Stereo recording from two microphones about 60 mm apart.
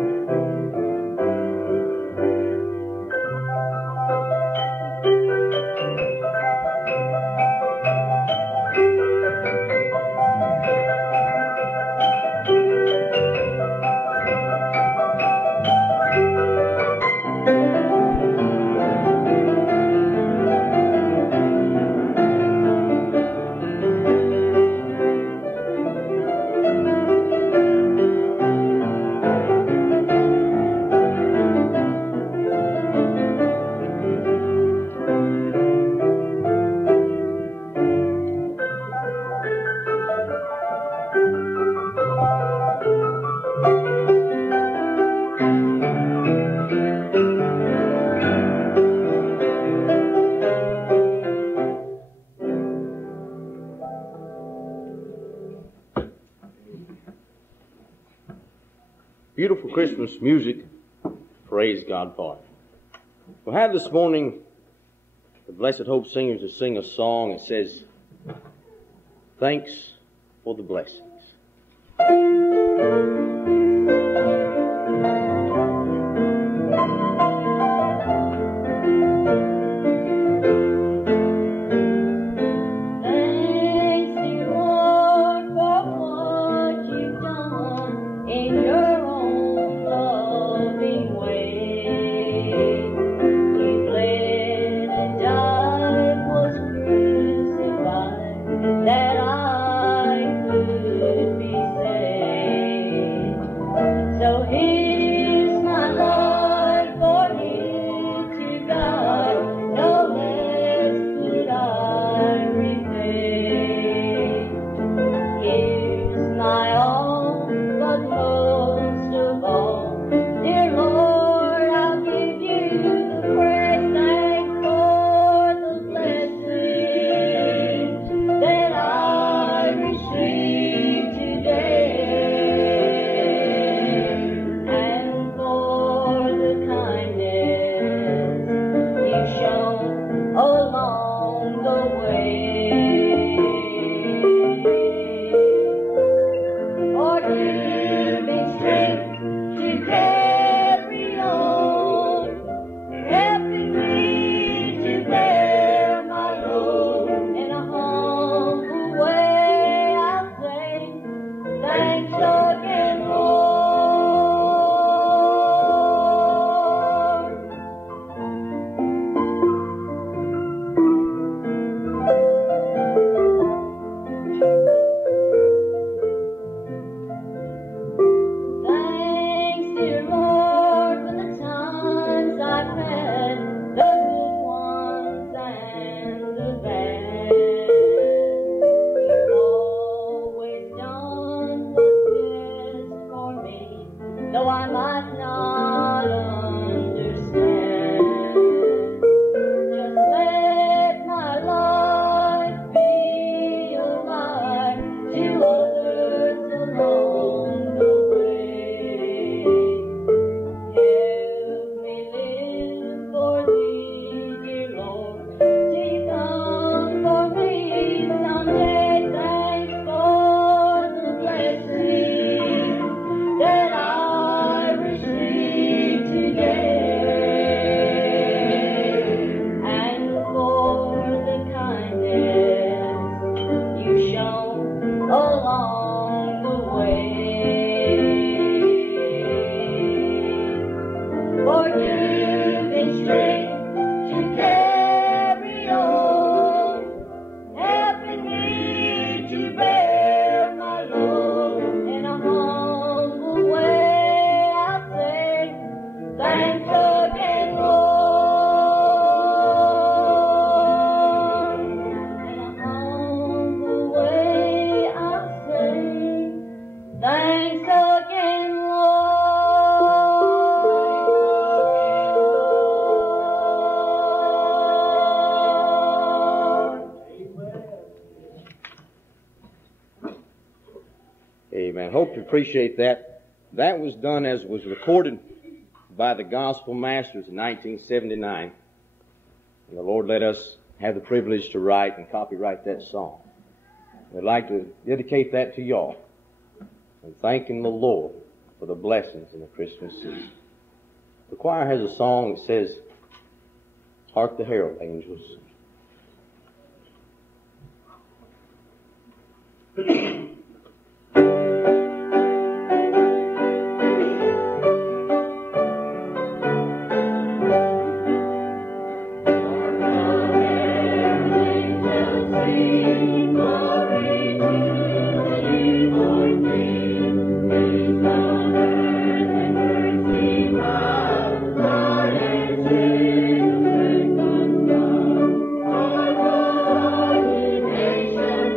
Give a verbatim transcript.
Beautiful Christmas music. Praise God for it. We had this morning the Blessed Hope Singers to sing a song that says, "Thanks for the blessings." That I could be Amen. Hope you appreciate that. That was done as was recorded by the Gospel Masters in nineteen seventy-nine. And the Lord let us have the privilege to write and copyright that song. I'd like to dedicate that to y'all and thanking the Lord for the blessings in the Christmas season. The choir has a song that says, "Hark the Herald Angels."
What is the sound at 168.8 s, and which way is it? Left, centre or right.
Music, left.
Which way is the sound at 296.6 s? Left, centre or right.
Left.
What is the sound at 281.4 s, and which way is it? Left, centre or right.
A man's voice, left.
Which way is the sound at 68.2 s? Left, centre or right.
Left.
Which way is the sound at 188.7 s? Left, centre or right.
Left.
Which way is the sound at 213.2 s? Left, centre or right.
Left.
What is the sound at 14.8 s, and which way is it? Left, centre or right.
Music, left.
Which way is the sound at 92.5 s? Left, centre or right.
Left.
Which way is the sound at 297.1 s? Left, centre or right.
Left.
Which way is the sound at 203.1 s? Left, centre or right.
Left.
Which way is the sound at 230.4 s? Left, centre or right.
Left.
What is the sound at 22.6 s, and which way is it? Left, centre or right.
Music, left.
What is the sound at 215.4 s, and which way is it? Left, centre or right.
Music, left.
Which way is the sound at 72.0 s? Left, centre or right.
Left.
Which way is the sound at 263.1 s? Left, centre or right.
Left.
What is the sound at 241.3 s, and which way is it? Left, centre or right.
Music, left.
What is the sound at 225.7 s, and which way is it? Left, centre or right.
A capella, left.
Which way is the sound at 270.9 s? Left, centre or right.
Left.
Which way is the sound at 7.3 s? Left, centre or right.
Left.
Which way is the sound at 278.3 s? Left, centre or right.
Left.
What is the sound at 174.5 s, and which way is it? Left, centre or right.
Music, left.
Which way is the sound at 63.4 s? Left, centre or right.
Left.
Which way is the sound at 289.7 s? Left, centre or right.
Left.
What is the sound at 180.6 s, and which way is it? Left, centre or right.
Music, left.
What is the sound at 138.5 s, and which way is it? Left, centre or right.
Music, left.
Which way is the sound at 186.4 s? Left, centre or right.
Left.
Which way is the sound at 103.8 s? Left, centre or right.
Left.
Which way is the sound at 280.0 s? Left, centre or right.
Left.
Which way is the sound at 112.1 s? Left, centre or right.
Left.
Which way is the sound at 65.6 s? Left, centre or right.
Left.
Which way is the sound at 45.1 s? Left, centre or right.
Left.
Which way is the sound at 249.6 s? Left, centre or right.
Left.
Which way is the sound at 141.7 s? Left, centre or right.
Left.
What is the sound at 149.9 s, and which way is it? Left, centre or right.
Choir, left.